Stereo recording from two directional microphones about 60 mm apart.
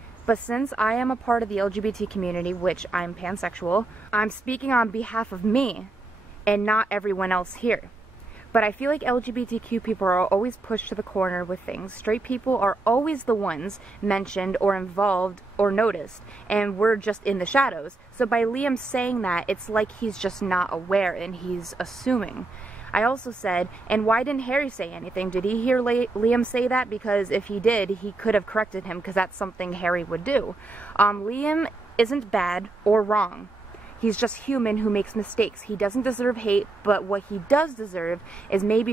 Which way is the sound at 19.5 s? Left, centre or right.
Centre.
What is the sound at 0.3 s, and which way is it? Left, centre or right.
Speech, centre.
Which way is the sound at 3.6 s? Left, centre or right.
Left.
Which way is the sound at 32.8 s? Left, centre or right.
Centre.